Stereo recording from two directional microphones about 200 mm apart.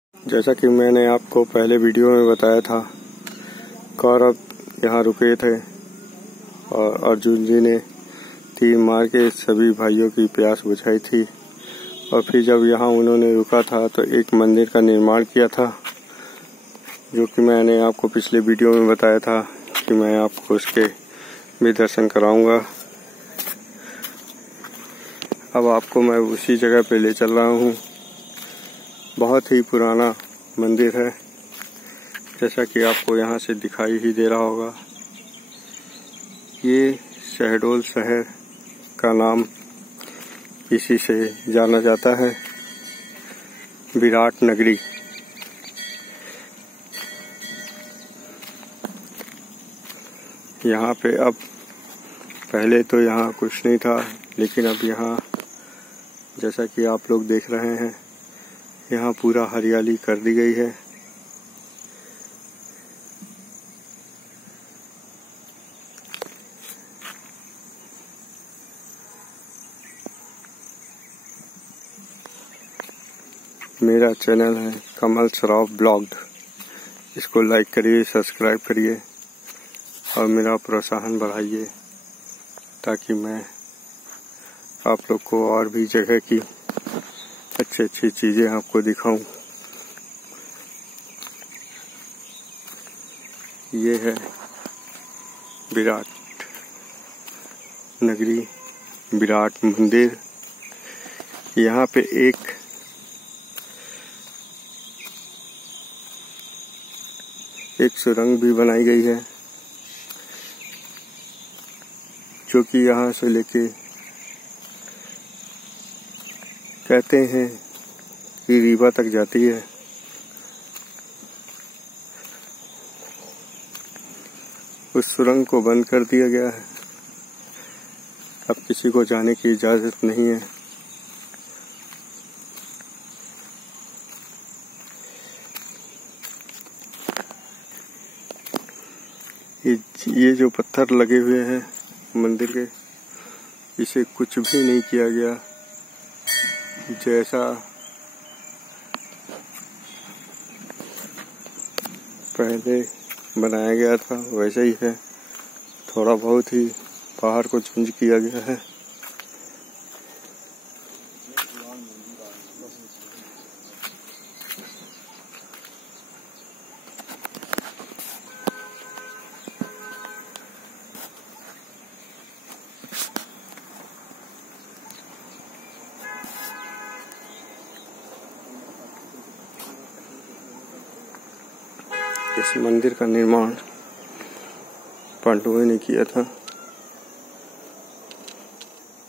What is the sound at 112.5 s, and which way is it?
Speech, 10° left (ahead or behind).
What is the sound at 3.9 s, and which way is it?
Speech, 20° left (ahead or behind).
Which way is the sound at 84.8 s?
15° left (ahead or behind).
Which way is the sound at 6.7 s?
20° left (ahead or behind).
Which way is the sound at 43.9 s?
10° left (ahead or behind).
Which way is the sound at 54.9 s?
Centre (ahead or behind).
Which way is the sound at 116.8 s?
10° left (ahead or behind).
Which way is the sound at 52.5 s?
Centre (ahead or behind).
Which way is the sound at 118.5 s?
15° left (ahead or behind).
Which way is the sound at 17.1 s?
15° left (ahead or behind).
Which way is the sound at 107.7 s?
15° left (ahead or behind).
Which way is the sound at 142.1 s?
Centre (ahead or behind).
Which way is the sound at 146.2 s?
20° left (ahead or behind).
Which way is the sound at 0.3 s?
20° left (ahead or behind).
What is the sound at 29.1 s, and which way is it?
Speech, 20° left (ahead or behind).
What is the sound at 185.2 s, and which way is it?
Speech, centre (ahead or behind).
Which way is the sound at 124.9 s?
10° left (ahead or behind).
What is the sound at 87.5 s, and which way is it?
Speech, 10° left (ahead or behind).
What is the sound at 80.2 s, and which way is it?
Speech, 10° left (ahead or behind).